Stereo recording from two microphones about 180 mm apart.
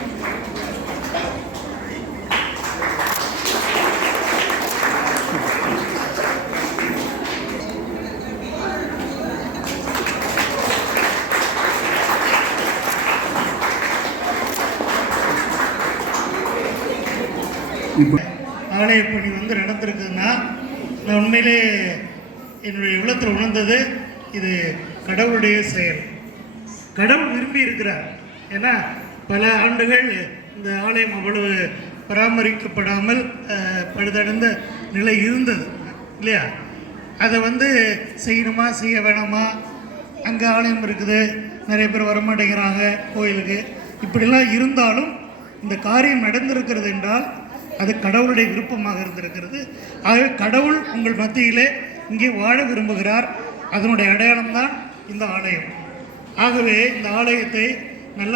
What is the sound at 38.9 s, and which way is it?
A man's voice, 60° right (ahead or behind).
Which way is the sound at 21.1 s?
45° right (ahead or behind).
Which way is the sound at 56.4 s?
55° right (ahead or behind).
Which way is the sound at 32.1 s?
55° right (ahead or behind).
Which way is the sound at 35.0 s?
60° right (ahead or behind).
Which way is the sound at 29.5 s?
70° right (ahead or behind).